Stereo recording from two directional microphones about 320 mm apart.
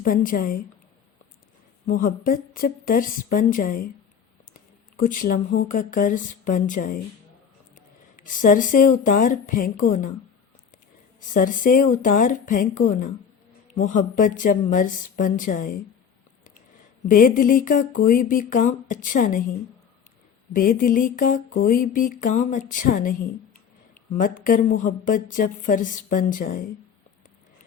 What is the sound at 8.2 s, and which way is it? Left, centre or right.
Speech, left.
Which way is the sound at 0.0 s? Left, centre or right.
Left.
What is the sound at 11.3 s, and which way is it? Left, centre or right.
Speech, left.